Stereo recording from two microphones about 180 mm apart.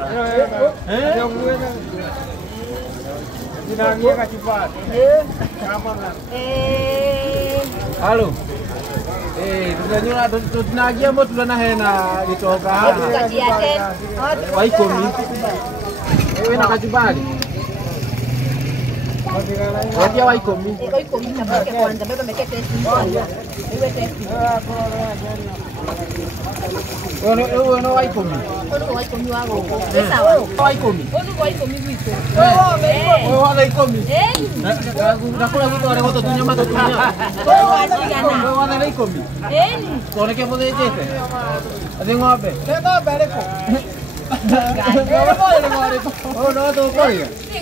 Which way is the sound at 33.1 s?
10° right (ahead or behind).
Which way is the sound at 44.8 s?
10° right (ahead or behind).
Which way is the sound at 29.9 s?
15° right (ahead or behind).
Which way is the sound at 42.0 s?
15° right (ahead or behind).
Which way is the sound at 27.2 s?
15° right (ahead or behind).